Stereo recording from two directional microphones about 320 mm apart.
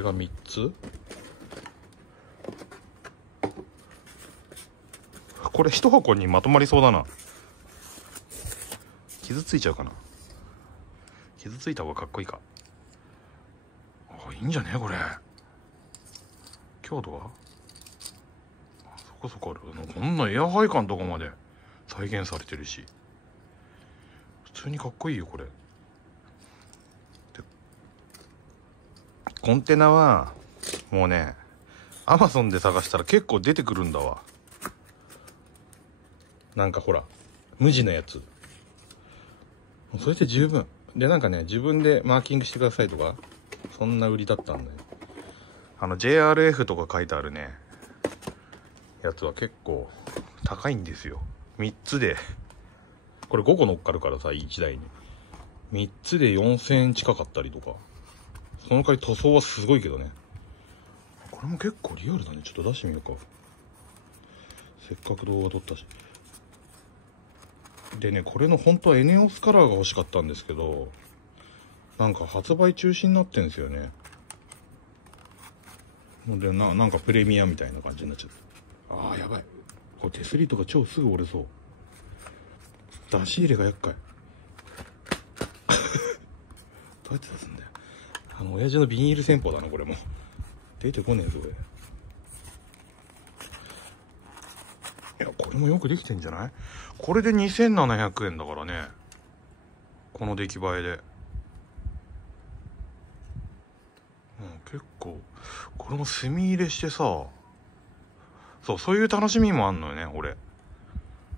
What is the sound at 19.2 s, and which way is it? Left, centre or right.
Speech, centre.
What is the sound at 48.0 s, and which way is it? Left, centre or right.
Shuffling cards, centre.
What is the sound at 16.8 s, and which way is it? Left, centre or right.
Speech, centre.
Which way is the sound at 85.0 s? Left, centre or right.
Centre.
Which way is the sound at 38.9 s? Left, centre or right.
Centre.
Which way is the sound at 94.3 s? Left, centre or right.
Centre.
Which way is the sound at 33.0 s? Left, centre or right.
Centre.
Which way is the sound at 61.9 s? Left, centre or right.
Centre.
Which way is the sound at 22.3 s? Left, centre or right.
Centre.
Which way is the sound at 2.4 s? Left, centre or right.
Centre.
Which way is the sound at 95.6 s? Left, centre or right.
Centre.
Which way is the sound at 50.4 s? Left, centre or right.
Centre.